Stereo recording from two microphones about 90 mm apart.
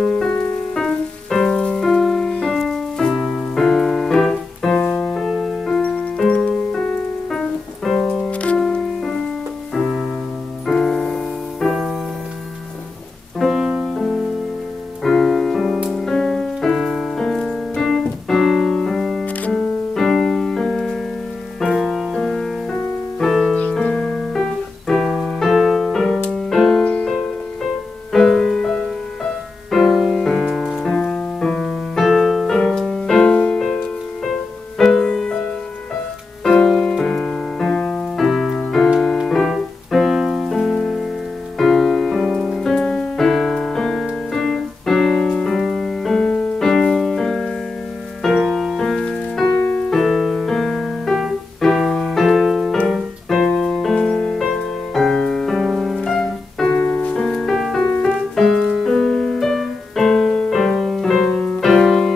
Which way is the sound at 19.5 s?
5° left (ahead or behind).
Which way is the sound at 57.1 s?
5° left (ahead or behind).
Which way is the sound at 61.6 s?
5° left (ahead or behind).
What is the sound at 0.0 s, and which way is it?
Music, 5° left (ahead or behind).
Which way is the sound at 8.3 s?
15° left (ahead or behind).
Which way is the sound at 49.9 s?
5° left (ahead or behind).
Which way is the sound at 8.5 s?
5° left (ahead or behind).